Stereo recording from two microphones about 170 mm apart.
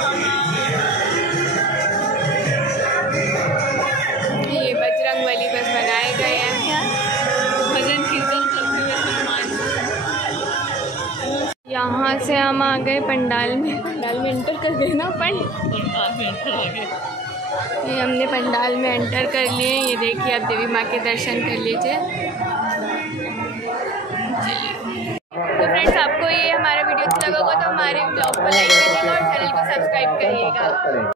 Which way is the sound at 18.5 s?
20° left (ahead or behind).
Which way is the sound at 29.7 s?
5° right (ahead or behind).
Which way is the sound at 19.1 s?
5° left (ahead or behind).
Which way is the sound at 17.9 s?
10° left (ahead or behind).